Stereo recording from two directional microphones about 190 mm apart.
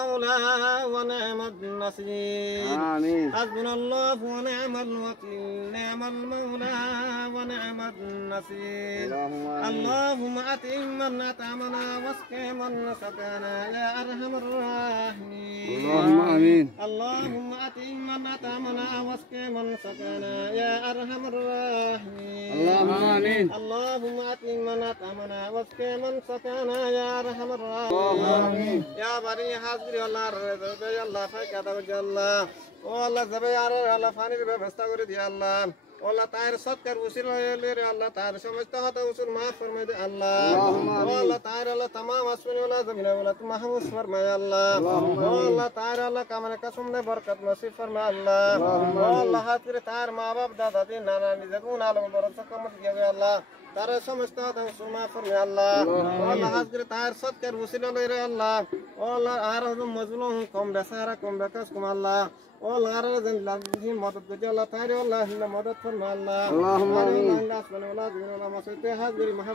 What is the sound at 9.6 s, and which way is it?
Speech, 65° right (ahead or behind).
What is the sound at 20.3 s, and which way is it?
Mantra, 50° right (ahead or behind).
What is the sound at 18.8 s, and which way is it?
Speech, 55° right (ahead or behind).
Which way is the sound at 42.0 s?
20° left (ahead or behind).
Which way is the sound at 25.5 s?
15° right (ahead or behind).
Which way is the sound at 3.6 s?
40° right (ahead or behind).